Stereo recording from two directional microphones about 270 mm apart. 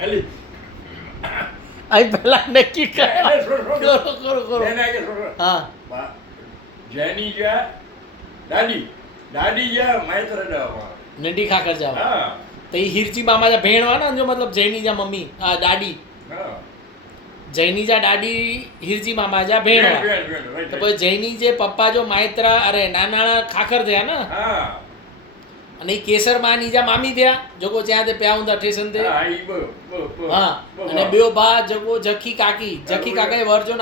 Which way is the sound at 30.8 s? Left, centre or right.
Centre.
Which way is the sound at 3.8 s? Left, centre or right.
Centre.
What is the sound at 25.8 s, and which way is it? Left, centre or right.
Speech, centre.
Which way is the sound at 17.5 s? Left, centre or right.
Centre.